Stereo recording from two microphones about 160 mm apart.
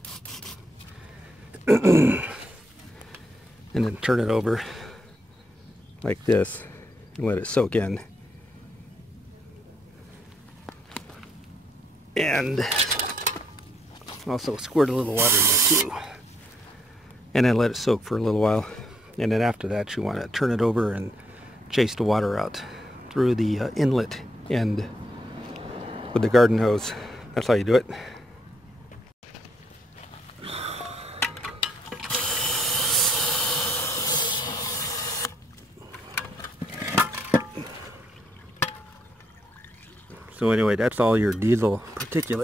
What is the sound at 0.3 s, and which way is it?
Rub, 5° left (ahead or behind).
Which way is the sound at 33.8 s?
20° left (ahead or behind).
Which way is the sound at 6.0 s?
10° left (ahead or behind).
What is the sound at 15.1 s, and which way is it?
Speech, 15° right (ahead or behind).